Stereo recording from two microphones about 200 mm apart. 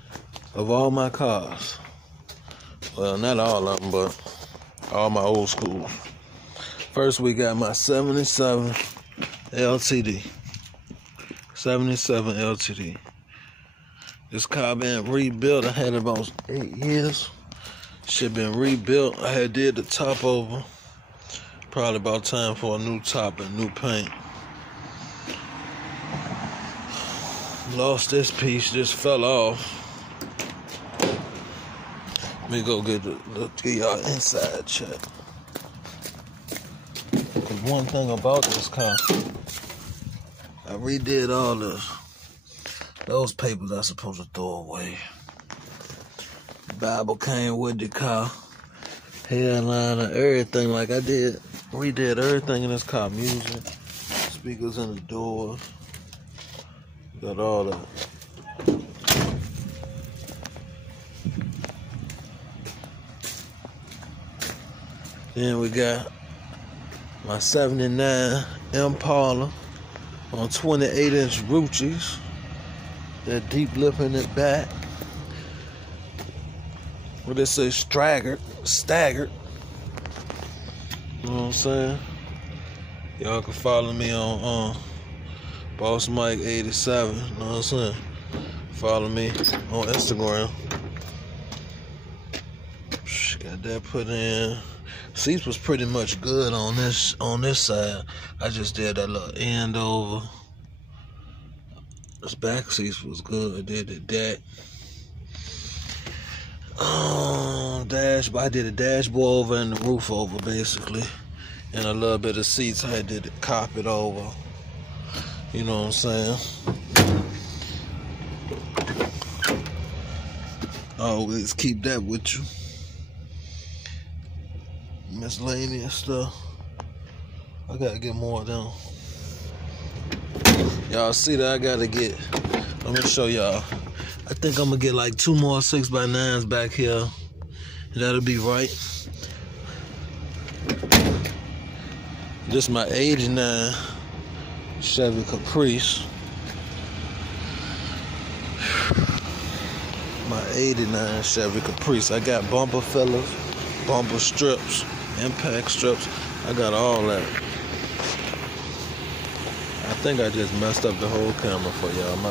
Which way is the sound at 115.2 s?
5° left (ahead or behind).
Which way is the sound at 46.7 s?
15° right (ahead or behind).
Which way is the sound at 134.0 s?
10° right (ahead or behind).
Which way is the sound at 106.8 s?
15° right (ahead or behind).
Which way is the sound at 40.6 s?
5° right (ahead or behind).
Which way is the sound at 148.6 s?
5° left (ahead or behind).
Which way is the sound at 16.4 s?
15° left (ahead or behind).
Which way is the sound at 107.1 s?
Centre (ahead or behind).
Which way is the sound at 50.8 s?
15° right (ahead or behind).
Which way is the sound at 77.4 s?
Centre (ahead or behind).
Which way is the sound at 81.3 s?
10° left (ahead or behind).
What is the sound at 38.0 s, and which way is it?
Speech, 25° left (ahead or behind).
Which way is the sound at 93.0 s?
5° left (ahead or behind).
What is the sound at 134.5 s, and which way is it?
Speech, 15° right (ahead or behind).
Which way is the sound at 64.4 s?
70° right (ahead or behind).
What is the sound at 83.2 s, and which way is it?
Speech, 5° right (ahead or behind).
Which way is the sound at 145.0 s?
20° left (ahead or behind).